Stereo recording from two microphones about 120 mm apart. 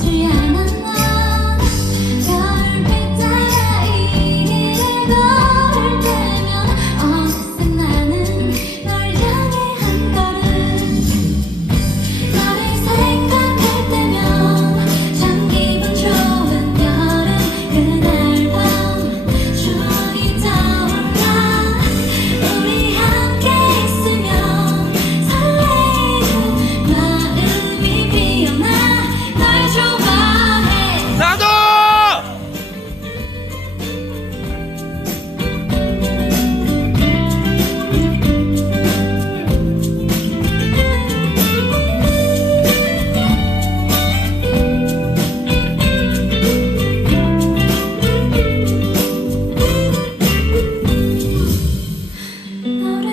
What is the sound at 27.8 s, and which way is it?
Music, 55° right (ahead or behind).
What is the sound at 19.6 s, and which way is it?
Music, 25° right (ahead or behind).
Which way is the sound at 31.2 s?
5° right (ahead or behind).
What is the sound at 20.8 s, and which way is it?
Music, 55° right (ahead or behind).